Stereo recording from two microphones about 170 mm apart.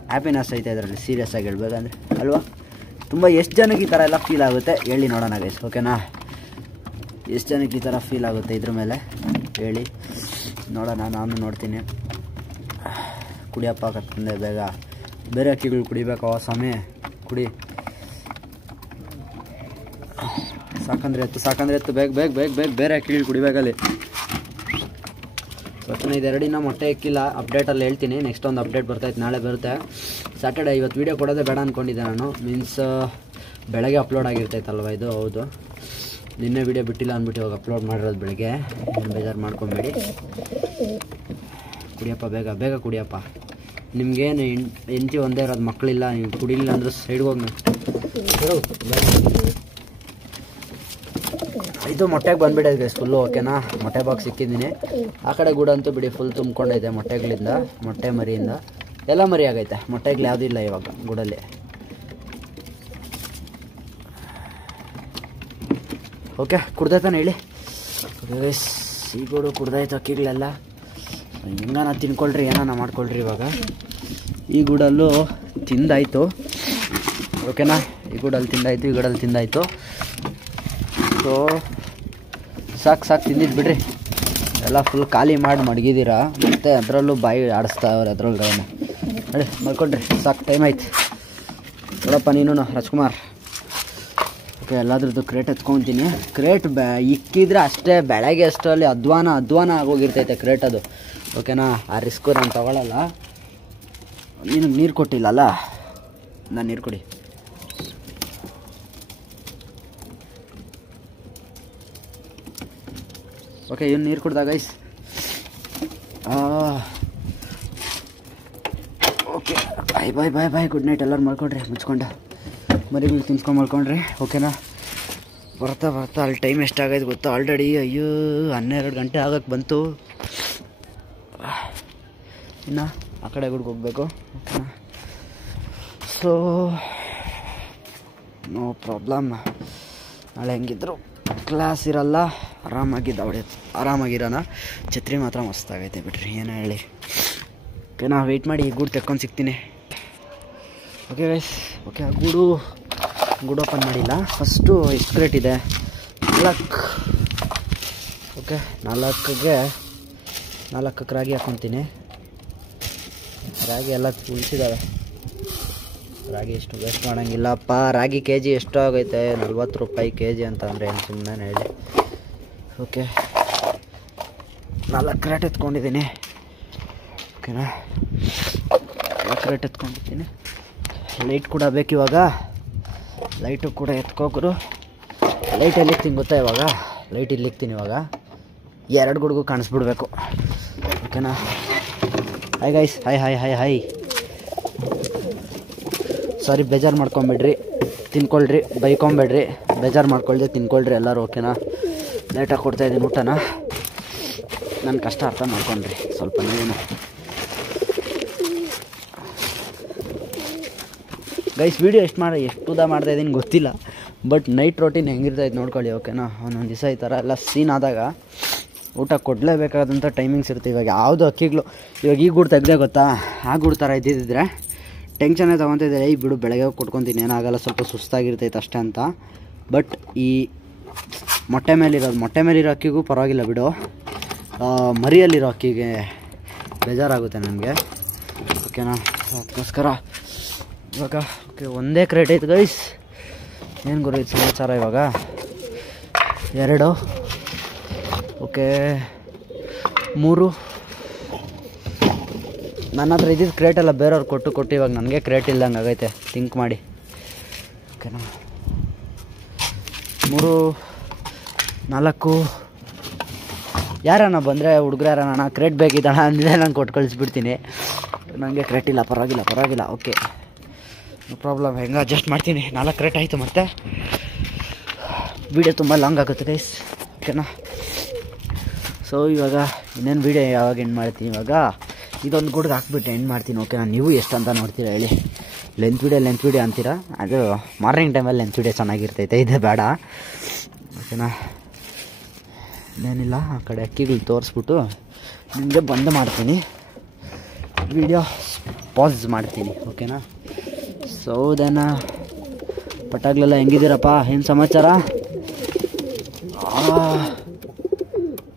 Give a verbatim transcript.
Happiness ಐತೆ ಇದರಲ್ಲಿ, serious ಆಗಿ ಹೇಳ್ಬೇಕಂದ್ರೆ ಅಲ್ವಾ. ತುಂಬ ಎಷ್ಟು ಜನಕ್ಕೆ ಈ ಥರ ಎಲ್ಲ ಫೀಲ್ ಆಗುತ್ತೆ ಹೇಳಿ ನೋಡೋಣ ಗೈಸ್, ಓಕೆನಾ. ಎಷ್ಟು ಜನಕ್ಕೆ ಈ ಥರ ಫೀಲ್ ಆಗುತ್ತೆ ಇದ್ರ ಮೇಲೆ ಹೇಳಿ ನೋಡೋಣ. ನಾನು ನೋಡ್ತೀನಿ. ಕುಡಿಯಪ್ಪ ಕತ್ತಂದೆ ಬೇಗ, ಬೇರೆ ಅಕ್ಕಿಗಳು ಕುಡಿಬೇಕವ ಸಮಯ ಕುಡಿ. ಸಾಕಂದ್ರೆ ಎತ್ತು ಸಾಕಂದ್ರೆ ಎತ್ತು ಬೇಗ ಬೇಗ ಬೇಗ ಬೇಗ ಬೇರೆ ಅಕ್ಕಿಗಳು ಕುಡಿಬೇಕಲ್ಲಿ. ಓಕೆನಾ. ಇದು ಎರಡಿನ ಮೊಟ್ಟೆ ಇಕ್ಕಿಲ್ಲ, ಅಪ್ಡೇಟಲ್ಲಿ ಹೇಳ್ತೀನಿ. ನೆಕ್ಸ್ಟ್ ಒಂದು ಅಪ್ಡೇಟ್ ಬರ್ತೈತೆ, ನಾಳೆ ಬರುತ್ತೆ ಸ್ಯಾಟರ್ಡೆ. ಇವತ್ತು ವೀಡಿಯೋ ಕೊಡೋದೇ ಬೇಡ ಅಂದ್ಕೊಂಡಿದ್ದೆ ನಾನು, ಮೀನ್ಸ್ ಬೆಳಗ್ಗೆ ಅಪ್ಲೋಡ್ ಆಗಿರ್ತೈತಲ್ವ ಇದು. ಹೌದು, ನಿನ್ನೆ ವೀಡಿಯೋ ಬಿಟ್ಟಿಲ್ಲ ಅಂದ್ಬಿಟ್ಟು ಇವಾಗ ಅಪ್ಲೋಡ್ ಮಾಡಿರೋದು ಬೆಳಗ್ಗೆ, ಏನು ಬೇಜಾರು ಮಾಡ್ಕೊಬೇಡಿ. ಕುಡಿಯಪ್ಪ ಬೇಗ ಬೇಗ ಕುಡಿಯಪ್ಪ. ನಿಮ್ಗೇನು ಹೆಂಡತಿ ಒಂದೇ ಇರೋದು, ಮಕ್ಕಳಿಲ್ಲ, ನೀವು ಕುಡಿಲಿಲ್ಲ ಅಂದ್ರೆ ಸೈಡ್ಗೆ ಹೋಗಿ ಇದು ಮೊಟ್ಟೆಗೆ ಬಂದುಬಿಡೋದು ಫುಲ್ಲು, ಓಕೆನಾ. ಮೊಟ್ಟೆ ಬಾಕ್ಸ್ ಸಿಕ್ಕಿದ್ದೀನಿ. ಆ ಕಡೆ ಗೂಡಂತೂ ಬಿಡಿ ಫುಲ್ ತುಂಬ್ಕೊಂಡೈತೆ ಮೊಟ್ಟೆಗಳಿಂದ, ಮೊಟ್ಟೆ ಮರಿಯಿಂದ ಎಲ್ಲ ಮರಿ ಆಗೈತೆ. ಮೊಟ್ಟೆಗಳು ಯಾವುದೂ ಇಲ್ಲ ಇವಾಗ ಗೂಡಲ್ಲಿ. ಓಕೆ, ಕುಡ್ದೈತಾನೆ ಹೇಳಿ. ಸೀಗೂಡು ಕುಡ್ದಾಯ್ತು ಅಕ್ಕಿಗಳೆಲ್ಲ. ಹೆಂಗಾನ ತಿನ್ಕೊಳ್ರಿ, ಏನಾನ ಮಾಡ್ಕೊಳ್ರಿ. ಇವಾಗ ಈ ಗೂಡಲ್ಲೂ ತಿಂದಾಯಿತು, ಓಕೆನಾ. ಈ ಗೂಡಲ್ಲಿ ತಿಂದಾಯಿತು, ಈ ಗೂಡಲ್ಲಿ ತಿಂದಾಯಿತು. ಸೊ ಸಾಕು ಸಾಕು ತಿಂದಿದ್ದು ಬಿಡ್ರಿ. ಎಲ್ಲ ಫುಲ್ ಖಾಲಿ ಮಾಡಿ ಮಡಗಿದ್ದೀರಾ, ಮತ್ತು ಅದರಲ್ಲೂ ಬಾಯಿ ಆಡಿಸ್ತಾವ್ರೆ ಅದ್ರೊಳಗಡೆ. ಹೇಳಿ ಮಲ್ಕೊಂಡ್ರಿ, ಸಾಕು ಟೈಮ್ ಆಯ್ತು. ನೋಡಪ್ಪ ನೀನು ರಾಜ್ಕುಮಾರ್. Okay, ಎಲ್ಲದ್ರದ್ದು crate ಎತ್ಕೊತೀನಿ. ಕ್ರೇಟ್ ಬೆ ಇಕ್ಕಿದ್ರೆ ಅಷ್ಟೇ ಬೆಳಗ್ಗೆ ಅಷ್ಟರಲ್ಲಿ ಅಧ್ವಾನ ಅಧ್ವಾನ ಆಗೋಗಿರ್ತೈತೆ ಕ್ರೇಟ್ ಅದು, ಓಕೆನಾ. ಆ ರಿಸ್ಕು ನಾನು ತೊಗೊಳ್ಳಲ್ಲ. ನಿನಗೆ ನೀರು ಕೊಟ್ಟಿಲ್ಲಲ್ಲ, ನಾನು ನೀರು ಕೊಡಿ. ಓಕೆ, ಇವ್ನು ನೀರು ಕುಡ್ದಾಗ ಗೈಸ್. ಓಕೆ, ಬಾಯ್ ಬಾಯ್ ಬಾಯ್ ಬಾಯ್ ಗುಡ್ ನೈಟ್. ಎಲ್ಲರೂ ಮಾಡ್ಕೊಡ್ರಿ ಮುಚ್ಕೊಂಡು, ಮರಿಗಳು ತಿನ್ಸ್ಕೊಂಡು ಮಾಡ್ಕೊಂಡ್ರಿ, ಓಕೆನಾ. ಬರ್ತಾ ಬರ್ತಾ ಅಲ್ಲಿ ಟೈಮ್ ಎಷ್ಟಾಗೈತೆ ಗೊತ್ತಾ ಆಲ್ರೆಡಿ. ಅಯ್ಯೋ, ಹನ್ನೆರಡು ಗಂಟೆ ಆಗೋಕ್ಕೆ ಬಂತು. ಇನ್ನು ಆ ಕಡೆ ಗುಡ್ಗೆ ಹೋಗ್ಬೇಕು, ಓಕೆನಾ. So no problem. ನಾಳೆ ಹೆಂಗಿದ್ರು ಕ್ಲಾಸ್ ಇರಲ್ಲ, ಆರಾಮಾಗಿ ದವಡೆ ಆರಾಮಾಗಿರೋಣ. ಛತ್ರಿ ಮಾತ್ರ ಮಸ್ತಾಗೈತೆ ಬಿಡ್ರಿ, ಏನೋ ಹೇಳಿ. ಓಕೆನಾ, ವೆಯ್ಟ್ ಮಾಡಿ, ಗೂಡು ತೆಕ್ಕೊಂಡು ಸಿಗ್ತೀನಿ. Okay guys, okay. ಗೂಡು ಗೂಡು ಓಪನ್ ಮಾಡಿಲ್ಲ. ಫಸ್ಟು ಎಷ್ಟು ಕ್ರೇಟ್ ಇದೆ? ನಾಲ್ಕು. ಓಕೆ, ನಾಲ್ಕಿಗೆ ನಾಲ್ಕಕ್ಕೆ ರಾಗಿ ಹಾಕ್ಕೊತೀನಿ. ರಾಗಿ ಎಲ್ಲ ಉಳಿಸಿದ್ದಾವೆ. ರಾಗಿ ಎಷ್ಟು ವೇಸ್ಟ್ ಮಾಡೋಂಗಿಲ್ಲಪ್ಪ. ರಾಗಿ ಕೆ ಜಿ ಎಷ್ಟು ಆಗೈತೆ? ನಲ್ವತ್ತು ರೂಪಾಯಿ ಕೆ ಜಿ ಅಂತ ಅಂದರೆ ಏನು ಸುಮ್ಮನೆ ಹೇಳಿ. ಓಕೆ, ನಾಲ್ಕು ಕ್ರೇಟ್ ಎತ್ಕೊಂಡಿದ್ದೀನಿ. ಓಕೆನಾ, ನಾಲ್ಕು ಕ್ರೇಟ್ ಎತ್ಕೊಂಡಿದ್ದೀನಿ. ಲೈಟ್ ಕೂಡ ಬೇಕು ಇವಾಗ, ಲೈಟು ಕೂಡ ಎತ್ಕೋಗ್ರು. ಲೈಟ್ ಎಲ್ಲಿ ಇಕ್ತೀನಿ ಗೊತ್ತಾ ಇವಾಗ? ಲೈಟ್ ಇಲ್ಲಿ ಇಕ್ತೀನಿ ಇವಾಗ, ಎರಡು ಗುಡ್ಗೂ ಕಾಣಿಸ್ಬಿಡ್ಬೇಕು. ಓಕೆನಾ? Hi guys, hi hi hi hi ಸಾರಿ, ಬೇಜಾರು ಮಾಡ್ಕೊಂಬಿಡ್ರಿ, ತಿನ್ಕೊಳ್ರಿ, ಬೈಕೊಂಬೇಡ್ರಿ, ಬೇಜಾರು ಮಾಡ್ಕೊಳ್ದೆ ತಿನ್ಕೊಳ್ರಿ ಎಲ್ಲರೂ. ಓಕೆನಾ? ಲೇಟಾಗಿ ಕೊಡ್ತಾಯಿದ್ದೀನಿ ಊಟನ, ನನ್ನ ಕಷ್ಟ ಅರ್ಥ ಮಾಡ್ಕೊಂಡ್ರಿ ಸ್ವಲ್ಪ ನೀವೇನು. ಗೈಸ್ ವಿಡಿಯೋ ಎಷ್ಟು ಮಾಡಿ ಎಷ್ಟು ಉದ್ದ ಮಾಡ್ತಾಯಿದ್ದೀನಿ ಗೊತ್ತಿಲ್ಲ, ಬಟ್ ನೈಟ್ ರೋಟೀನ್ ಹೆಂಗಿರ್ತೈತೆ ನೋಡ್ಕೊಳ್ಳಿ. ಓಕೆನಾ? ಒಂದೊಂದು ದಿವಸ ಈ ಥರ ಎಲ್ಲ ಸೀನ್ ಆದಾಗ ಊಟ ಕೊಡಲೇಬೇಕಾದಂಥ ಟೈಮಿಂಗ್ಸ್ ಇರುತ್ತೆ. ಇವಾಗ ಯಾವುದು ಅಕ್ಕಿಗಳು ಇವಾಗ ಈ ಗೂಡು ತೆಗ್ದೆ ಗೊತ್ತಾ, ಆ ಗೂಡು ಥರ ಇದ್ದಿದ್ದರೆ ಟೆನ್ಷನ್ನೇ ತೊಗೊತಿದ್ದೆ, ಈ ಬಿಡು ಬೆಳಗ್ಗೆ ಕೊಟ್ಕೊತೀನಿ ಏನಾಗಲ್ಲ, ಸ್ವಲ್ಪ ಸುಸ್ತಾಗಿರ್ತೈತೆ ಅಷ್ಟೇ ಅಂತ. ಬಟ್ ಈ ಮೊಟ್ಟೆ ಮೇಲಿರೋದು ಮೊಟ್ಟೆ ಮೇಲಿರೋ ಅಕ್ಕಿಗೂ ಪರವಾಗಿಲ್ಲ ಬಿಡು, ಮರಿಯಲ್ಲಿರೋ ಅಕ್ಕಿಗೆ ಬೇಜಾರಾಗುತ್ತೆ ನನಗೆ. ಓಕೆನಾ? ಅದಕ್ಕೋಸ್ಕರ ಇವಾಗ ಓಕೆ ಒಂದೇ ಕ್ರೇಟ್ ಐತೆ ಗೈಸ್. ಏನು ಗುರು ಇದು ಸಮಾಚಾರ ಇವಾಗ? ಎರಡು, ಓಕೆ ಮೂರು. ನನ್ನ ಹತ್ರ ಇದ್ದಿದ್ದು ಕ್ರೇಟೆಲ್ಲ ಬೇರೆಯವ್ರು ಕೊಟ್ಟು ಕೊಟ್ಟು ಇವಾಗ ನನಗೆ ಕ್ರೇಟ್ ಇಲ್ದಂಗೆ ಆಗೈತೆ, ಥಿಂಕ್ ಮಾಡಿ. ಓಕೆನಾ? ಮೂರು, ನಾಲ್ಕು. ಯಾರಣ್ಣ ಬಂದರೆ ಹುಡುಗರು ಯಾರಣ್ಣ ಕ್ರೇಟ್ ಬೇಕಿದ್ದಣ್ಣ ಅಂದಿದೆ, ನಾನು ಕೊಟ್ಟು ಕಳಿಸ್ಬಿಡ್ತೀನಿ. ನನಗೆ ಕ್ರೇಟ್ ಇಲ್ಲ, ಪರವಾಗಿಲ್ಲ ಪರವಾಗಿಲ್ಲ. ಓಕೆ, ನೋ ಪ್ರಾಬ್ಲಮ್, ಹೆಂಗೆ ಅಡ್ಜಸ್ಟ್ ಮಾಡ್ತೀನಿ. ನಾಲ್ಕು ಕ್ರೇಟ್ ಆಯಿತು. ಮತ್ತು ವೀಡಿಯೋ ತುಂಬ ಲಾಂಗ್ ಆಗುತ್ತೆ ಗೈಸ್. ಓಕೆನಾ? ಸೊ ಇವಾಗ ಇನ್ನೇನು ವೀಡಿಯೋ ಯಾವಾಗ ಎಂಡ್ ಮಾಡ್ತೀನಿ, ಇವಾಗ ಇದೊಂದು ಗುಡ್ಗೆ ಹಾಕ್ಬಿಟ್ಟು ಎಂಡ್ ಮಾಡ್ತೀನಿ. ಓಕೆನಾ? ನೀವು ಎಷ್ಟು ಅಂತ ನೋಡ್ತೀರಾ ಹೇಳಿ? ಲೆಂತ್ ವೀಡಿಯೋ ಲೆಂತ್ ವೀಡಿಯೋ ಅಂತೀರಾ, ಅದು ಮಾರ್ನಿಂಗ್ ಟೈಮಲ್ಲಿ ಲೆಂತ್ ವೀಡಿಯೋ ಚೆನ್ನಾಗಿರ್ತೈತೆ, ಇದೆ ಬೇಡ. ಓಕೆನಾ? ಏನಿಲ್ಲ, ಆ ಕಡೆ ಅಕ್ಕಿಗಳು ತೋರಿಸ್ಬಿಟ್ಟು ನಿಮಗೆ ಬಂದ್ ಮಾಡ್ತೀನಿ, ವಿಡಿಯೋ ಪಾಸ್ ಮಾಡ್ತೀನಿ. ಓಕೆನಾ? So then ಪಟಾಗ್ಲೆಲ್ಲ ಹೆಂಗಿದ್ದೀರಪ್ಪ? ಏನು ಸಮಾಚಾರ?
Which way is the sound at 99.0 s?
25° right (ahead or behind).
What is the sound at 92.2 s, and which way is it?
Speech, 10° right (ahead or behind).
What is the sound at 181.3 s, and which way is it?
Speech, 10° right (ahead or behind).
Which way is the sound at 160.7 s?
30° right (ahead or behind).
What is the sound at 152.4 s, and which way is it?
Speech, centre (ahead or behind).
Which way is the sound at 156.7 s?
25° right (ahead or behind).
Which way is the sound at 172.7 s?
25° right (ahead or behind).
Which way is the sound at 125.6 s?
Centre (ahead or behind).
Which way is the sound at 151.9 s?
20° right (ahead or behind).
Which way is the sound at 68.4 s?
20° right (ahead or behind).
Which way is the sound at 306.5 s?
40° right (ahead or behind).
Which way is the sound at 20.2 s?
10° left (ahead or behind).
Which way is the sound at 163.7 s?
30° right (ahead or behind).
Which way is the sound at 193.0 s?
Centre (ahead or behind).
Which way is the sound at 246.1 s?
20° right (ahead or behind).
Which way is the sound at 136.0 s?
10° left (ahead or behind).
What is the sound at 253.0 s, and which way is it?
Speech, 20° right (ahead or behind).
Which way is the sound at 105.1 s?
15° right (ahead or behind).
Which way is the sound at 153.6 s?
20° right (ahead or behind).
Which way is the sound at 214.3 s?
25° left (ahead or behind).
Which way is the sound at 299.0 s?
5° right (ahead or behind).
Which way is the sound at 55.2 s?
30° right (ahead or behind).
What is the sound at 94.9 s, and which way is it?
Speech, 15° right (ahead or behind).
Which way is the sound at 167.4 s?
Centre (ahead or behind).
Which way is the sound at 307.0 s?
Centre (ahead or behind).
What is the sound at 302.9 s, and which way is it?
Speech, 25° right (ahead or behind).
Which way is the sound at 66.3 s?
15° right (ahead or behind).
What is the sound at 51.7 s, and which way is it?
Speech, 15° right (ahead or behind).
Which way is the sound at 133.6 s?
20° right (ahead or behind).